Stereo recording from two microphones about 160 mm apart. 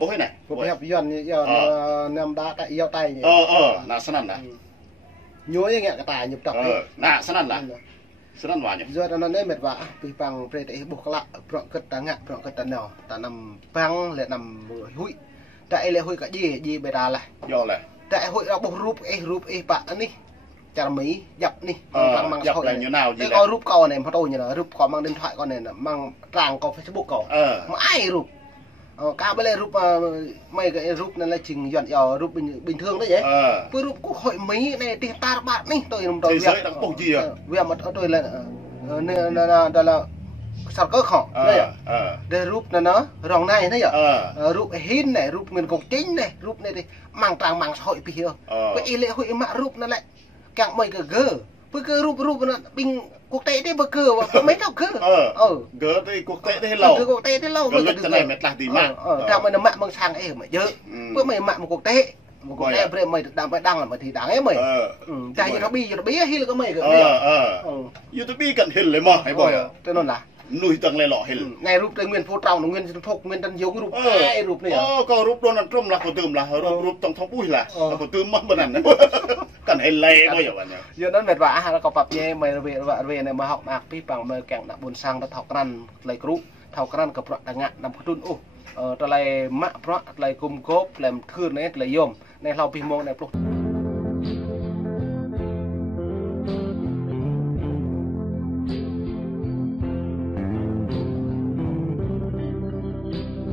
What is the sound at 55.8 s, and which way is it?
A man's voice, 20° right (ahead or behind).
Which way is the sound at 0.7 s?
10° left (ahead or behind).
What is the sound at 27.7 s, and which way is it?
A man's voice, 5° left (ahead or behind).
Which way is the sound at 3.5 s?
20° right (ahead or behind).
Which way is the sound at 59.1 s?
10° left (ahead or behind).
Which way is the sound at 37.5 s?
5° left (ahead or behind).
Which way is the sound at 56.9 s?
10° left (ahead or behind).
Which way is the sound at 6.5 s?
15° right (ahead or behind).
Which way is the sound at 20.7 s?
10° left (ahead or behind).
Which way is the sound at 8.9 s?
10° left (ahead or behind).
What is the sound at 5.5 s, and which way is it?
Speech, 10° left (ahead or behind).